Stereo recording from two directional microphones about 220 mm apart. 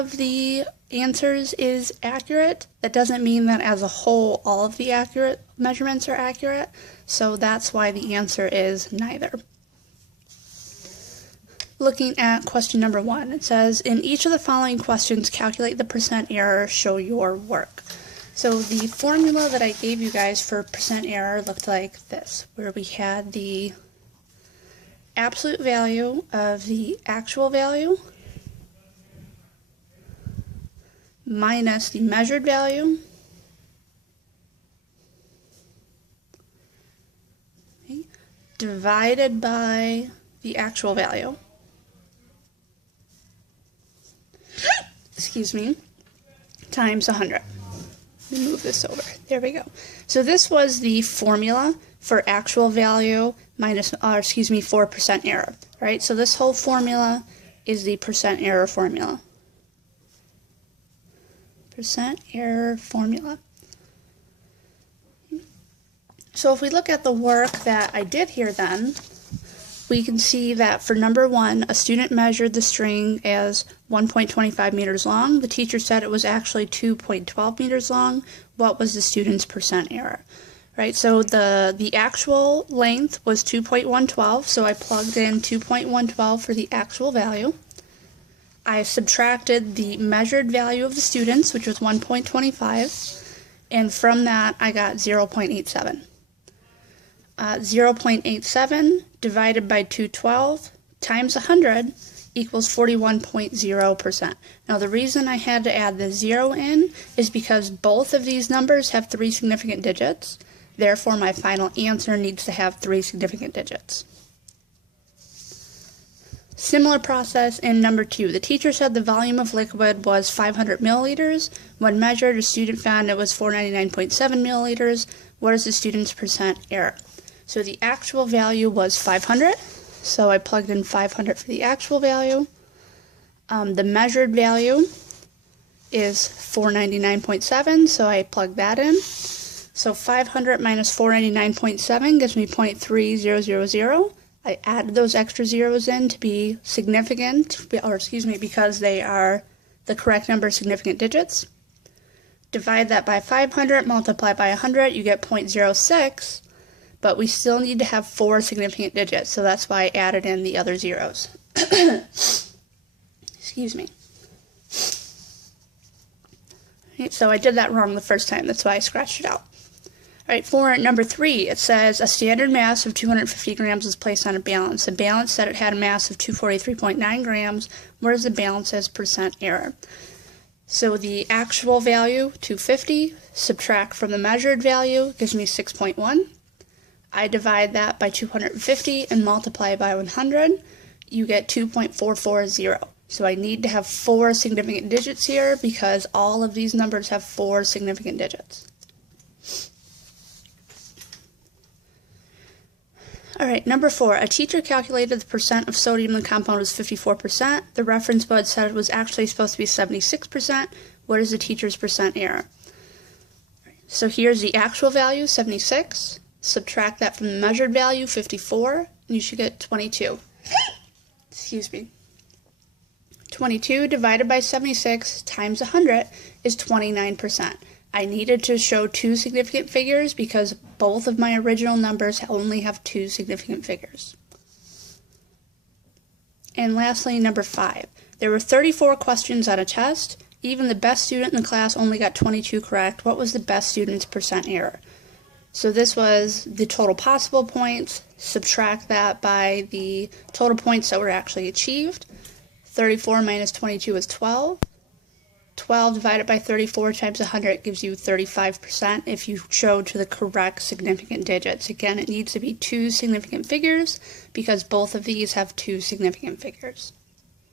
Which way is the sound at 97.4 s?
40° right (ahead or behind).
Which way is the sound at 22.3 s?
40° right (ahead or behind).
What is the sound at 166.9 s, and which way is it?
Speech, 40° right (ahead or behind).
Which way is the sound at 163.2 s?
40° right (ahead or behind).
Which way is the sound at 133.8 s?
35° right (ahead or behind).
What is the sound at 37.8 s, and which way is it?
A woman's voice, 40° right (ahead or behind).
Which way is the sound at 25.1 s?
40° right (ahead or behind).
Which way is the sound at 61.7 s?
40° right (ahead or behind).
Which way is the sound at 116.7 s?
35° right (ahead or behind).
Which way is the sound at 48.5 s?
40° right (ahead or behind).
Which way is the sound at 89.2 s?
45° right (ahead or behind).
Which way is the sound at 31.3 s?
40° right (ahead or behind).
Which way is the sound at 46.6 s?
40° right (ahead or behind).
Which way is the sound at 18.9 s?
40° right (ahead or behind).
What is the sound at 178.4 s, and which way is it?
Speech, 40° right (ahead or behind).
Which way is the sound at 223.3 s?
40° right (ahead or behind).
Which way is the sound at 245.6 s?
40° right (ahead or behind).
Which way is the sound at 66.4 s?
40° right (ahead or behind).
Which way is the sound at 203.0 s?
40° right (ahead or behind).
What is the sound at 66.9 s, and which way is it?
Speech, 40° right (ahead or behind).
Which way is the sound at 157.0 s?
40° right (ahead or behind).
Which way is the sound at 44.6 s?
40° right (ahead or behind).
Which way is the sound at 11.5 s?
40° right (ahead or behind).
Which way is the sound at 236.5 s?
45° right (ahead or behind).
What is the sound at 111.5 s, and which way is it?
Speech, 40° right (ahead or behind).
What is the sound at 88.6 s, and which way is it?
Speech, 45° right (ahead or behind).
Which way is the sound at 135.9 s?
40° right (ahead or behind).